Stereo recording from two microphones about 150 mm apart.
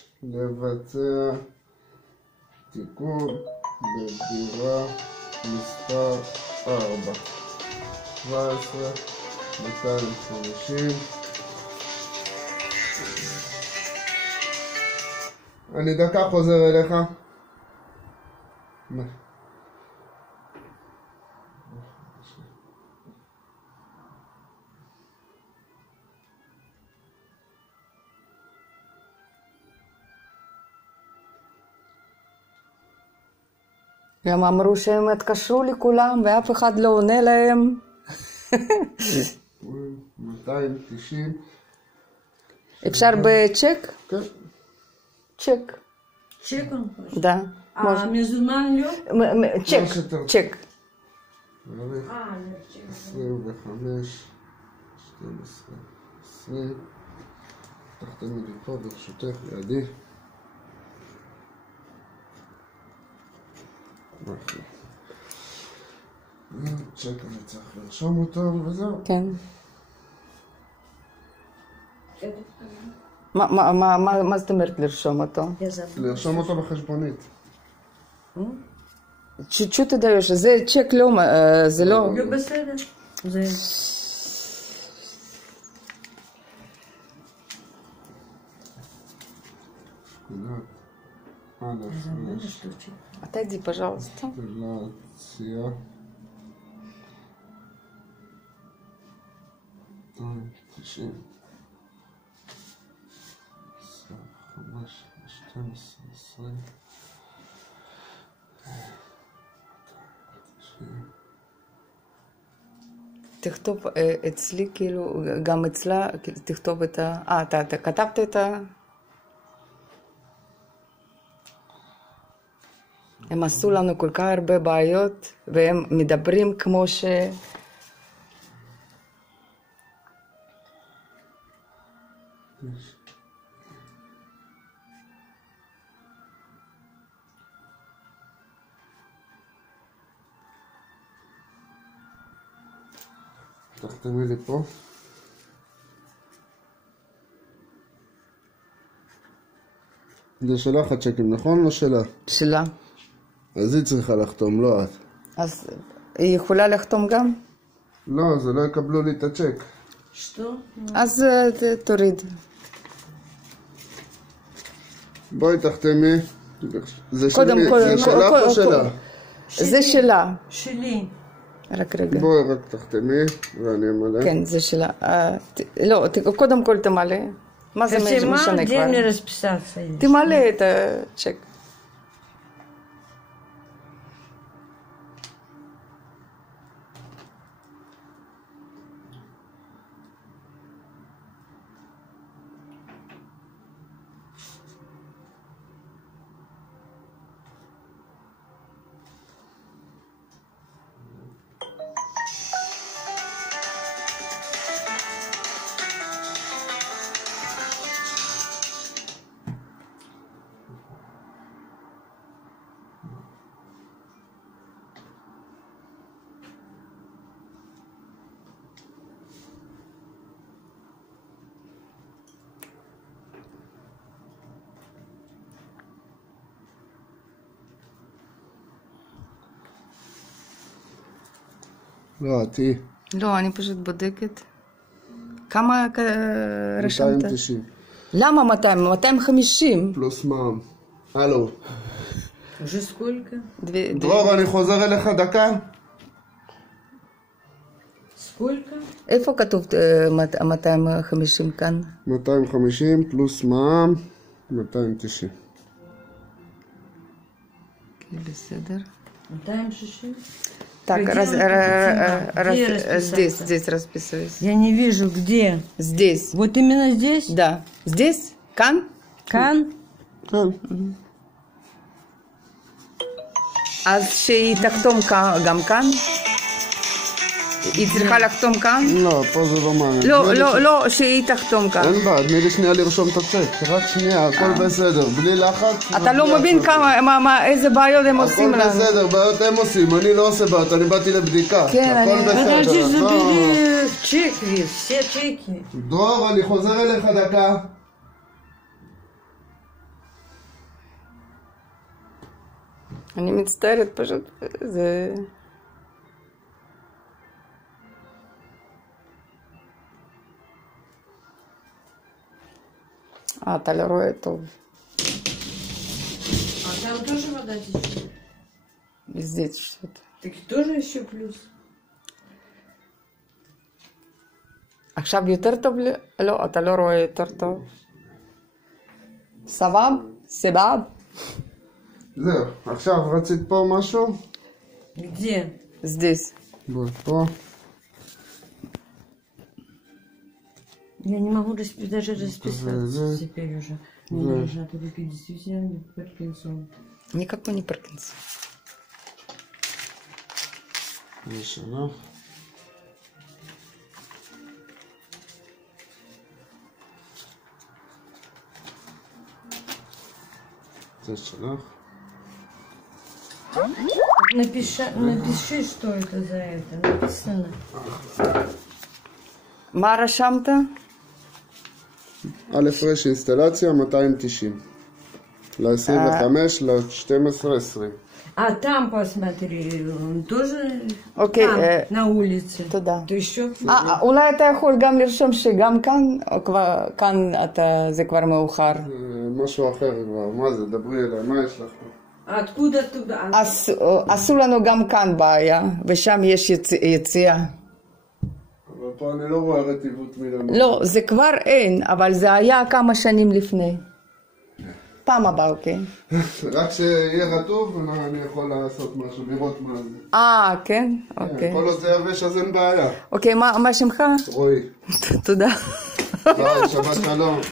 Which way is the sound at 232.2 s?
5° left (ahead or behind).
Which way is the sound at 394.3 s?
45° right (ahead or behind).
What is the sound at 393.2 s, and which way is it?
Speech, 50° right (ahead or behind).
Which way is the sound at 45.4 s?
10° right (ahead or behind).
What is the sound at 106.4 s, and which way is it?
Speech, 35° right (ahead or behind).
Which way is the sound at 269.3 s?
30° right (ahead or behind).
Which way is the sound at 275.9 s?
45° right (ahead or behind).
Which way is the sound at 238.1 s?
30° right (ahead or behind).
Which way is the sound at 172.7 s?
15° right (ahead or behind).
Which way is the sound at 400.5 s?
40° right (ahead or behind).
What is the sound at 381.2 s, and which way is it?
Speech, 15° right (ahead or behind).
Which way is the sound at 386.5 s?
35° right (ahead or behind).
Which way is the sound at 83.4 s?
25° right (ahead or behind).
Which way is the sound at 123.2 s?
10° right (ahead or behind).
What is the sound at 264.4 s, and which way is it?
Speech, 15° right (ahead or behind).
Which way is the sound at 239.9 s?
45° right (ahead or behind).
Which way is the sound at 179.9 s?
10° right (ahead or behind).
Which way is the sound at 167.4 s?
35° right (ahead or behind).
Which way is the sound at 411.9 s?
55° right (ahead or behind).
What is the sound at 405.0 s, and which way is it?
A woman's voice, 55° right (ahead or behind).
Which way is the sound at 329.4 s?
30° right (ahead or behind).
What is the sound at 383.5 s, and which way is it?
Speech, 35° right (ahead or behind).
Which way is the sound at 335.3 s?
15° right (ahead or behind).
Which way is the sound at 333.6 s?
35° right (ahead or behind).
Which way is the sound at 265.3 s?
45° right (ahead or behind).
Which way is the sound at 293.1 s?
30° right (ahead or behind).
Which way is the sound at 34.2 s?
30° right (ahead or behind).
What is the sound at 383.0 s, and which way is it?
Speech, 50° right (ahead or behind).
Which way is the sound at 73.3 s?
30° right (ahead or behind).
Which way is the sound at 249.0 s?
20° right (ahead or behind).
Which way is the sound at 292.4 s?
40° right (ahead or behind).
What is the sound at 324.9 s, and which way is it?
Speech, 10° right (ahead or behind).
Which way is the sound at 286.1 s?
10° right (ahead or behind).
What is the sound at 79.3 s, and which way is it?
Speech, 20° right (ahead or behind).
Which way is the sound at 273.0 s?
40° right (ahead or behind).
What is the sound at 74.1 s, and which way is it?
Speech, 10° right (ahead or behind).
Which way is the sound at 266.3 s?
35° right (ahead or behind).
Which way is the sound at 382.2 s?
30° right (ahead or behind).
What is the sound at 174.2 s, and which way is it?
Speech, 35° right (ahead or behind).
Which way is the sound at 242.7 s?
5° right (ahead or behind).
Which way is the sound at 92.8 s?
5° left (ahead or behind).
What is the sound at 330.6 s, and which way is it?
Speech, 25° right (ahead or behind).